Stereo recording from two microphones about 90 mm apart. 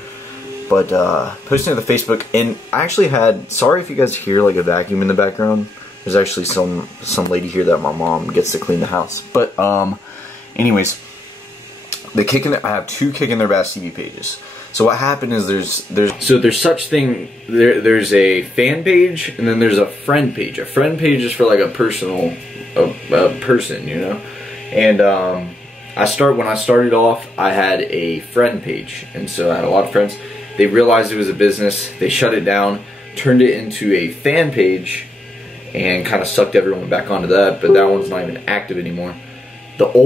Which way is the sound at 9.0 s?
35° left (ahead or behind).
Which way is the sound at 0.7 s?
35° left (ahead or behind).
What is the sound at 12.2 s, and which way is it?
Speech, 25° left (ahead or behind).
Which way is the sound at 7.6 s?
20° left (ahead or behind).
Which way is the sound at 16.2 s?
10° right (ahead or behind).